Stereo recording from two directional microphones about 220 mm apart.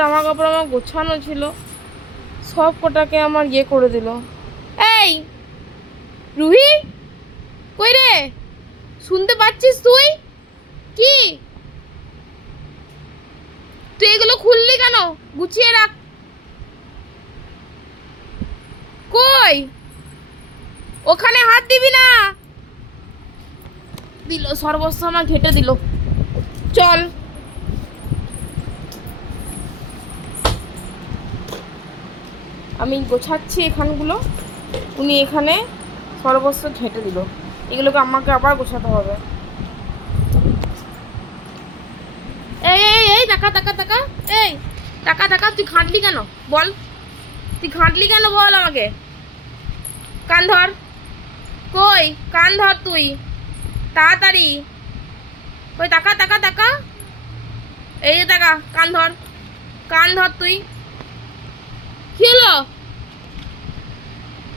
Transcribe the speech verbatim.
জামা কাপড় আমার গোছানো ছিল, সব কটাকে আমার ইয়ে করে দিল। এই রুহি, কই রে, শুনতে পাচ্ছিস তুই? কি তুই এগুলো খুললি কেন? গুছিয়ে রাখ। কই, ওখানে হাত দিবি না। দিল সর্বস্ব আমার ঘেটে দিল। চল আমি গোছাচ্ছি এখানগুলো, উনি এখানে সর্বস্ব ঘেটে দিল। এগুলোকে আমাকে আবার গোছাতে হবে। এই এই এই টাকা টাকা টাকা এই টাকা টাকা তুই ঘাঁটলি কেন বল? তুই ঘাঁটলি কেন বল আমাকে? কান ধর, কই কান ধর তুই তাড়াতাড়ি। কই টাকা টাকা টাকা, এই যে টাকা, কান ধর কান ধর তুই। কি হলো?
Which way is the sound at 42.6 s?
10° left (ahead or behind).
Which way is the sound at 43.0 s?
10° right (ahead or behind).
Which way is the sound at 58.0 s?
10° left (ahead or behind).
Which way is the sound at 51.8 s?
10° left (ahead or behind).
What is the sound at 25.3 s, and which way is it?
Speech, 25° right (ahead or behind).